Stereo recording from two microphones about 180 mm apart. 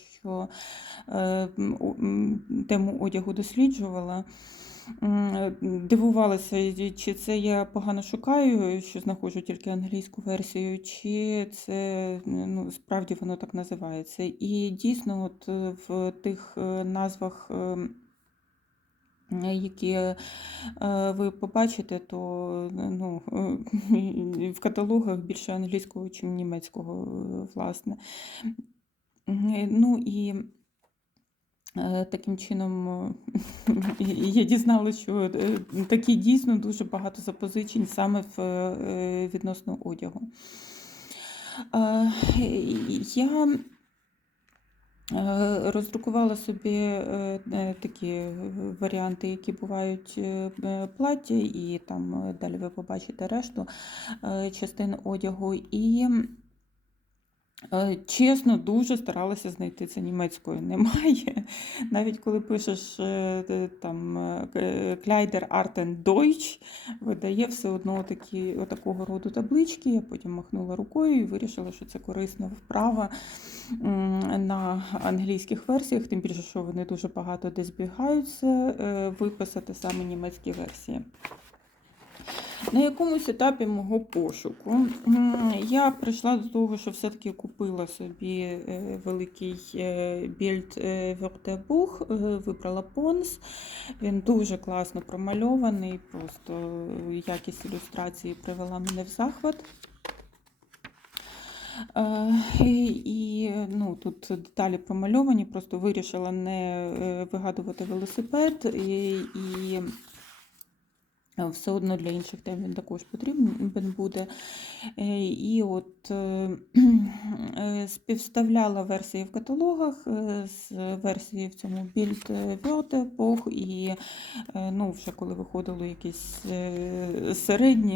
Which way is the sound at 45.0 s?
30° left (ahead or behind).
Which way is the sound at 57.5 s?
30° left (ahead or behind).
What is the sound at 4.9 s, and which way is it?
Speech, 20° left (ahead or behind).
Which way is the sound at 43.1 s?
30° left (ahead or behind).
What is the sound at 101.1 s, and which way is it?
A woman's voice, 30° left (ahead or behind).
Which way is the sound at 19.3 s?
25° left (ahead or behind).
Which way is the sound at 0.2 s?
25° left (ahead or behind).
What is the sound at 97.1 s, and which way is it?
A woman's voice, 30° left (ahead or behind).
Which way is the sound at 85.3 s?
25° left (ahead or behind).